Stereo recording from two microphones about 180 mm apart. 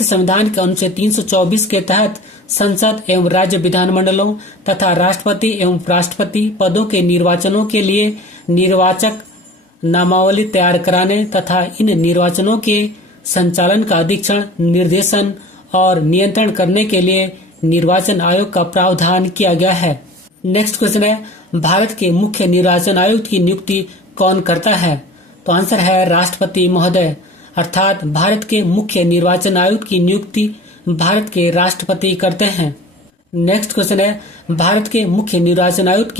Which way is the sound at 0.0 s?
40° left (ahead or behind).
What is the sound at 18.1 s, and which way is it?
Speech, 40° left (ahead or behind).